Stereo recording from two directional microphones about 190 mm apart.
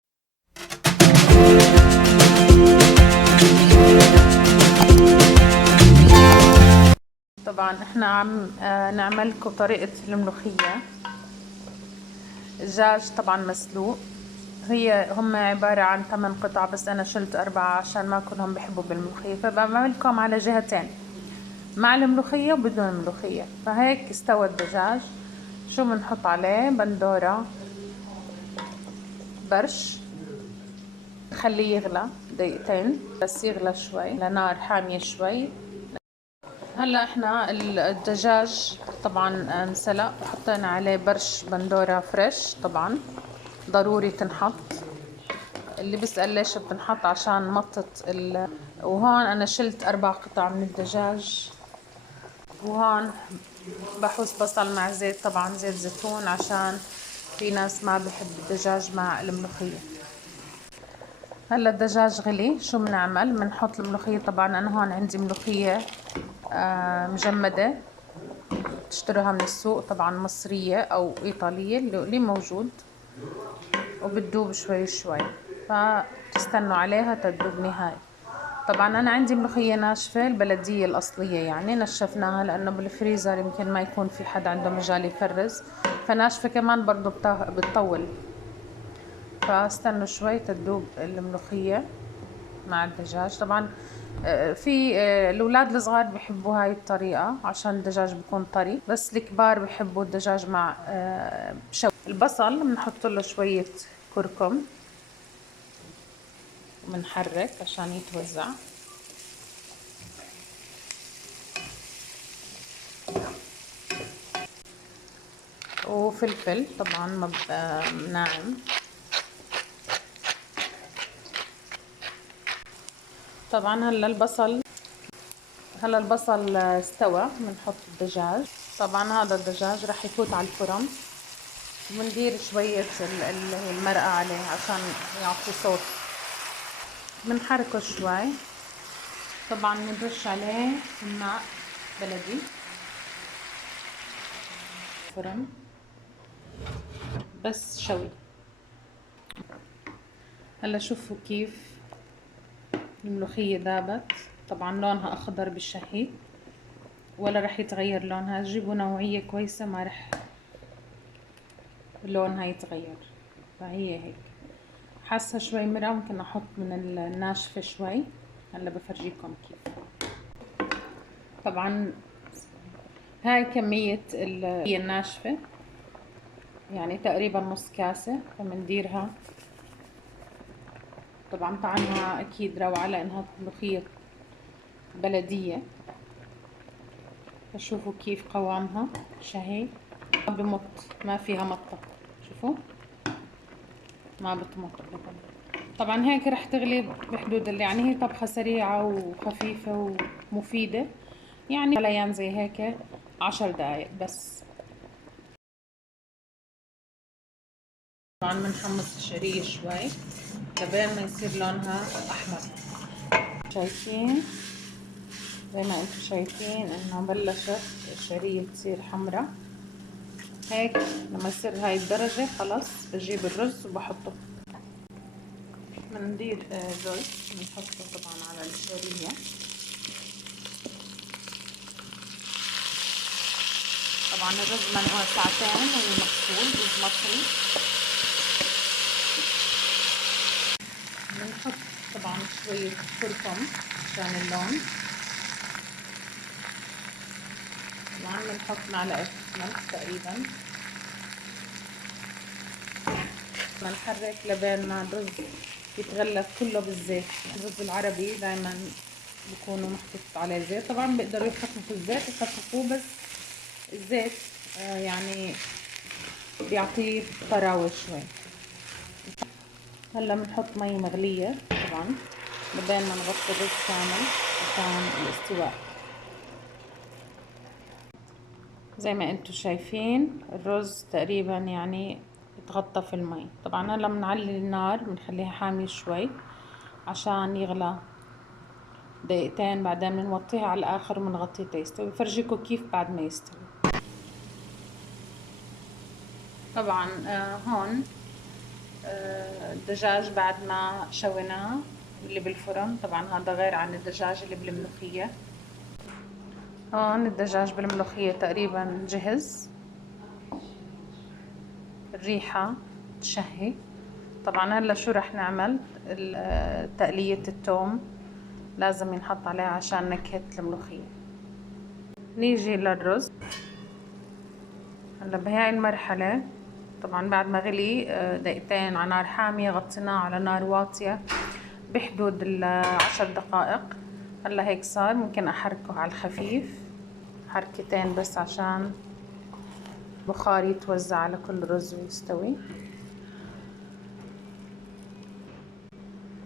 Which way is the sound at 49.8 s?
20° left (ahead or behind).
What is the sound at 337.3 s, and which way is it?
A woman's voice, 15° left (ahead or behind).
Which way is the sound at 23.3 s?
15° left (ahead or behind).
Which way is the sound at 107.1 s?
35° left (ahead or behind).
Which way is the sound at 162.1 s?
15° left (ahead or behind).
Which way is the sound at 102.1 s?
15° left (ahead or behind).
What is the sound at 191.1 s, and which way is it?
A woman's voice, 5° right (ahead or behind).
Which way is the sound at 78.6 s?
15° left (ahead or behind).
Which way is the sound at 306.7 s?
10° left (ahead or behind).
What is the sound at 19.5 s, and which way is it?
Speech, 10° left (ahead or behind).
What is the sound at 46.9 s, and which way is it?
A woman's voice, 20° left (ahead or behind).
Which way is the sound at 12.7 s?
15° left (ahead or behind).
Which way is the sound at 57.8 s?
5° left (ahead or behind).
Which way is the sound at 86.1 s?
15° left (ahead or behind).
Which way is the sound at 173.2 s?
5° left (ahead or behind).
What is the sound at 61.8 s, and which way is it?
Frying, 15° left (ahead or behind).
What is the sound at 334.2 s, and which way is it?
A woman's voice, 5° left (ahead or behind).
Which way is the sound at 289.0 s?
Centre (ahead or behind).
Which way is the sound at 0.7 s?
Centre (ahead or behind).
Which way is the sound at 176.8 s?
5° left (ahead or behind).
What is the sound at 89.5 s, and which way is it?
A woman's voice, 20° left (ahead or behind).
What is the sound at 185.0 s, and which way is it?
A woman's voice, 5° left (ahead or behind).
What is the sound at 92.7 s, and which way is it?
A woman's voice, 15° left (ahead or behind).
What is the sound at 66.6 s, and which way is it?
Frying, 10° left (ahead or behind).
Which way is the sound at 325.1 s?
Centre (ahead or behind).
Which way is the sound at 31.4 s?
20° left (ahead or behind).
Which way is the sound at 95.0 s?
15° left (ahead or behind).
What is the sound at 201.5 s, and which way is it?
A woman's voice, centre (ahead or behind).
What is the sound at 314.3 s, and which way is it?
A woman's voice, 10° left (ahead or behind).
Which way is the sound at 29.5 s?
15° left (ahead or behind).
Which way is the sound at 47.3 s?
15° left (ahead or behind).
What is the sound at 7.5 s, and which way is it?
Speech, 10° left (ahead or behind).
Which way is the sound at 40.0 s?
20° left (ahead or behind).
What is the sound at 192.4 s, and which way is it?
Speech, 20° right (ahead or behind).